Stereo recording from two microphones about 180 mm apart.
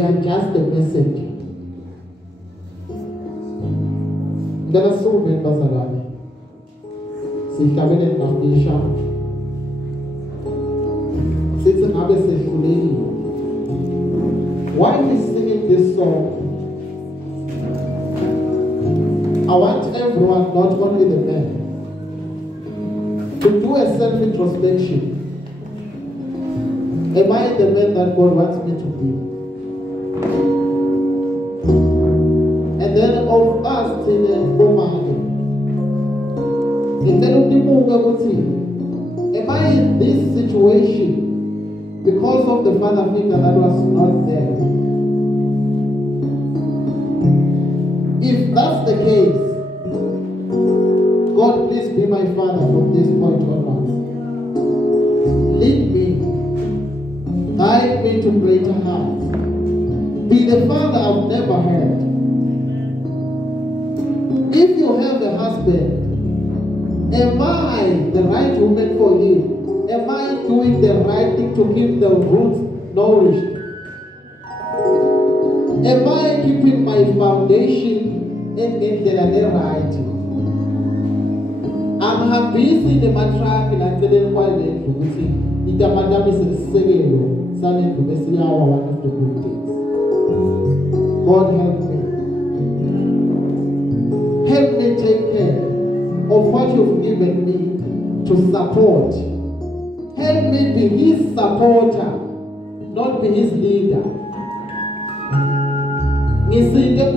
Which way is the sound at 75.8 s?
25° left (ahead or behind).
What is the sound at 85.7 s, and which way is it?
A woman's voice, 30° left (ahead or behind).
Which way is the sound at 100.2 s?
25° left (ahead or behind).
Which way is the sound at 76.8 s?
25° left (ahead or behind).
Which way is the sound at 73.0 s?
25° left (ahead or behind).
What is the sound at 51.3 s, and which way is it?
Music, 20° left (ahead or behind).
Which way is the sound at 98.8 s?
20° left (ahead or behind).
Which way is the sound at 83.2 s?
30° left (ahead or behind).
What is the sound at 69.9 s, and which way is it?
Speech, 20° left (ahead or behind).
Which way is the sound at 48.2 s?
20° left (ahead or behind).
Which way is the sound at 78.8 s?
25° left (ahead or behind).